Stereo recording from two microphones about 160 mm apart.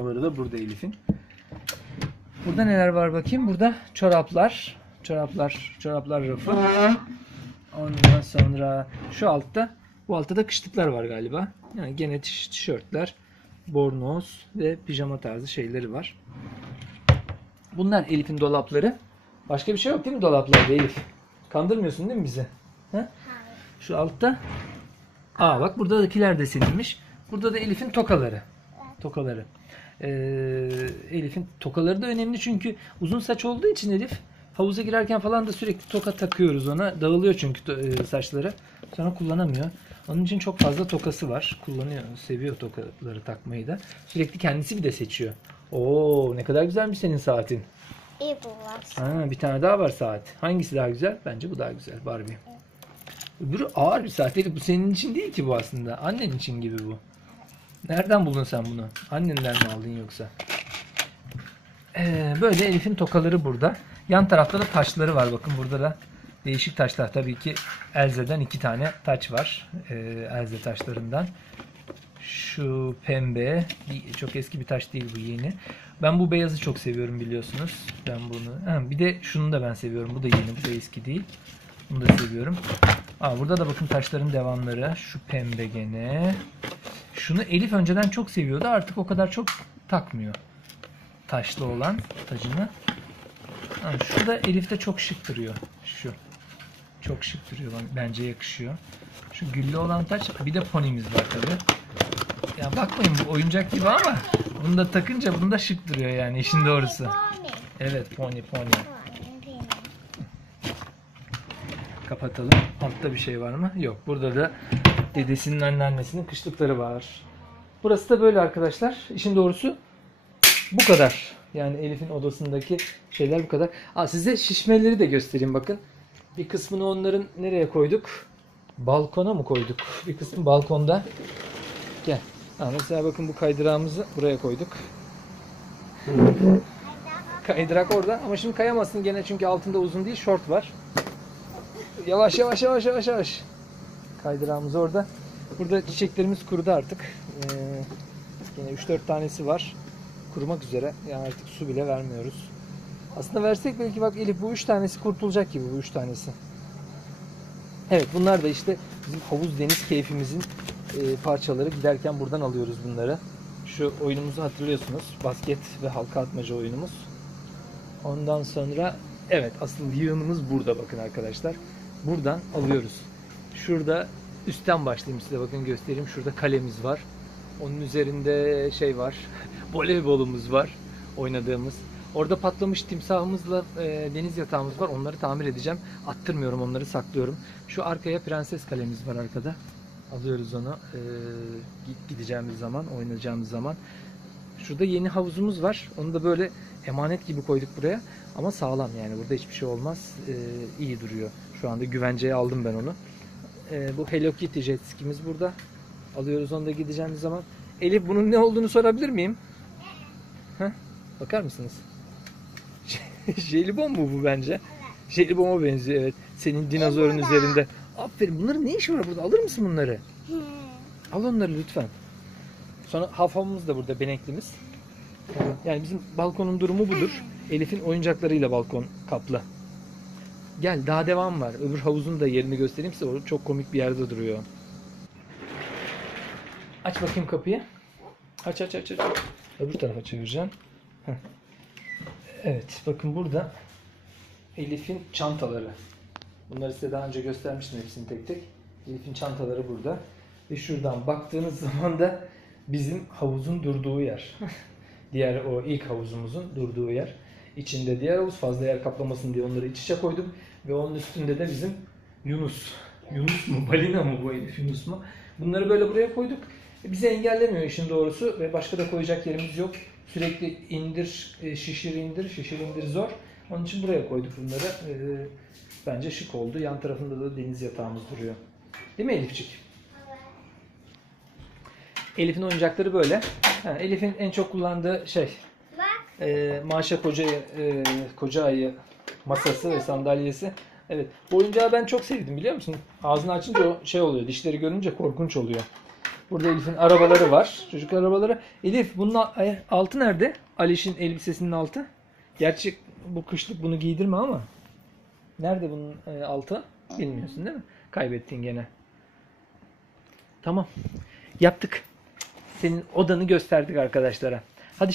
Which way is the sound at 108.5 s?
30° left (ahead or behind).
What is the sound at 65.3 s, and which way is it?
Speech, 10° right (ahead or behind).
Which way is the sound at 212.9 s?
10° left (ahead or behind).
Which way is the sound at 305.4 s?
20° right (ahead or behind).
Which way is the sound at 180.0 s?
10° right (ahead or behind).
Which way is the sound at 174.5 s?
5° right (ahead or behind).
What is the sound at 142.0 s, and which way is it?
Speech, centre (ahead or behind).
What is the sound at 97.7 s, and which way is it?
Speech, 5° right (ahead or behind).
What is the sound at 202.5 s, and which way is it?
Speech, 10° left (ahead or behind).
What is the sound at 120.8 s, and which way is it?
Speech, 5° right (ahead or behind).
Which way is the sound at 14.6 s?
5° right (ahead or behind).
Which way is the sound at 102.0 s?
30° left (ahead or behind).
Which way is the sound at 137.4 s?
Centre (ahead or behind).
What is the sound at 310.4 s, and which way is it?
Speech, 10° right (ahead or behind).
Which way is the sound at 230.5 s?
10° right (ahead or behind).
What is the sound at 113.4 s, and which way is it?
Speech, centre (ahead or behind).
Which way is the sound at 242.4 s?
5° right (ahead or behind).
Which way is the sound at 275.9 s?
5° right (ahead or behind).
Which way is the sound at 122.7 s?
Centre (ahead or behind).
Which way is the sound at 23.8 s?
5° right (ahead or behind).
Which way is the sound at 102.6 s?
15° right (ahead or behind).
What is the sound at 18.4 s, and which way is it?
Speech, 10° left (ahead or behind).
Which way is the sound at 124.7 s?
20° right (ahead or behind).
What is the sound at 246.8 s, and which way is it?
Speech, 5° right (ahead or behind).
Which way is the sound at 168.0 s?
10° right (ahead or behind).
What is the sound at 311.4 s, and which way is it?
Speech, 10° left (ahead or behind).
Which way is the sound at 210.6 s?
5° right (ahead or behind).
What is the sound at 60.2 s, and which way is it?
Speech, 10° right (ahead or behind).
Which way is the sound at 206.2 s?
5° right (ahead or behind).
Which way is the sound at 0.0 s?
15° right (ahead or behind).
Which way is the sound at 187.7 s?
Centre (ahead or behind).